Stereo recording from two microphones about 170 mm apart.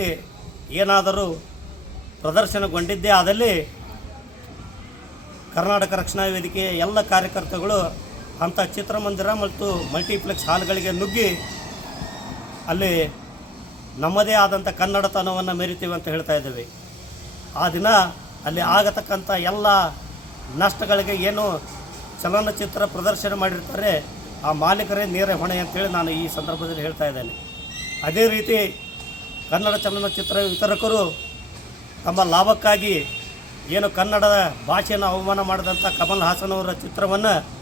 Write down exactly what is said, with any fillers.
ಏನಾದರೂ ಪ್ರದರ್ಶನಗೊಂಡಿದ್ದೇ ಆದಲ್ಲಿ ಕರ್ನಾಟಕ ರಕ್ಷಣಾ ವೇದಿಕೆಯ ಎಲ್ಲ ಕಾರ್ಯಕರ್ತಗಳು ಅಂಥ ಚಿತ್ರಮಂದಿರ ಮತ್ತು ಮಲ್ಟಿಪ್ಲೆಕ್ಸ್ ಹಾಲ್ಗಳಿಗೆ ನುಗ್ಗಿ ಅಲ್ಲಿ ನಮ್ಮದೇ ಆದಂಥ ಕನ್ನಡತನವನ್ನು ಮೆರಿತೀವಿ ಅಂತ ಹೇಳ್ತಾ ಇದ್ದೀವಿ. ಆ ದಿನ ಅಲ್ಲಿ ಆಗತಕ್ಕಂಥ ಎಲ್ಲ ನಷ್ಟಗಳಿಗೆ ಏನು ಚಲನಚಿತ್ರ ಪ್ರದರ್ಶನ ಮಾಡಿರ್ತಾರೆ ಆ ಮಾಲೀಕರೇ ನೇರ ಹೊಣೆ ಅಂತೇಳಿ ನಾನು ಈ ಸಂದರ್ಭದಲ್ಲಿ ಹೇಳ್ತಾ ಇದ್ದೇನೆ. ಅದೇ ರೀತಿ ಕನ್ನಡ ಚಲನಚಿತ್ರ ವಿತರಕರು ತಮ್ಮ ಲಾಭಕ್ಕಾಗಿ ಏನು ಕನ್ನಡದ ಭಾಷೆಯನ್ನು ಅವಮಾನ ಮಾಡಿದಂಥ ಕಮಲ್ ಹಾಸನ್ ಅವರ ಚಿತ್ರವನ್ನು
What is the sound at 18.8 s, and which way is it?
A man's voice, 15° left (ahead or behind).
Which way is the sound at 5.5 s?
15° left (ahead or behind).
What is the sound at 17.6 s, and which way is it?
Speech, 15° left (ahead or behind).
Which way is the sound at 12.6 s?
15° left (ahead or behind).